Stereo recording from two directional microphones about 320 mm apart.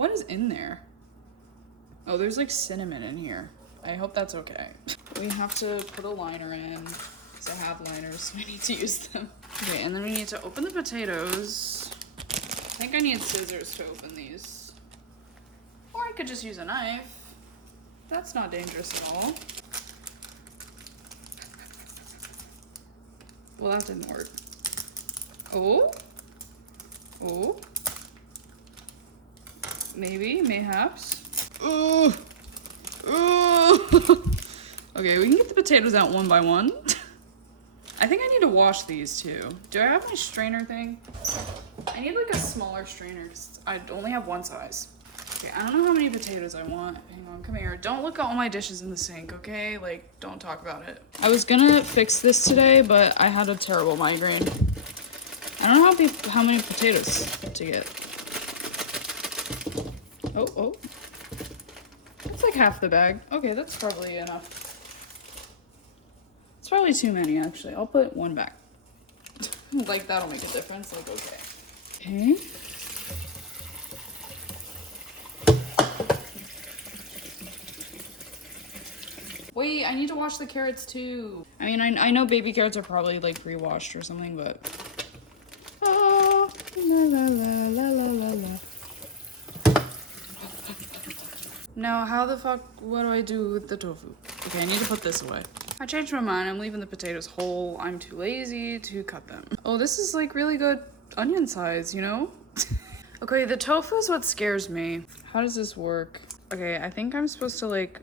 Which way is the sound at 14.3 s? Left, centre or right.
Right.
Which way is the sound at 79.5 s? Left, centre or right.
Centre.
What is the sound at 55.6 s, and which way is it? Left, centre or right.
Speech, centre.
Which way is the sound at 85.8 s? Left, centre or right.
Left.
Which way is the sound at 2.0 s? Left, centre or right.
Centre.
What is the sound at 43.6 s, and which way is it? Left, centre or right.
Speech, centre.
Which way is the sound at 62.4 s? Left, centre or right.
Left.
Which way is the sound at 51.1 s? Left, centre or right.
Centre.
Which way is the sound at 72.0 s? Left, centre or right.
Left.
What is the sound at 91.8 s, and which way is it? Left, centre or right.
Speech, centre.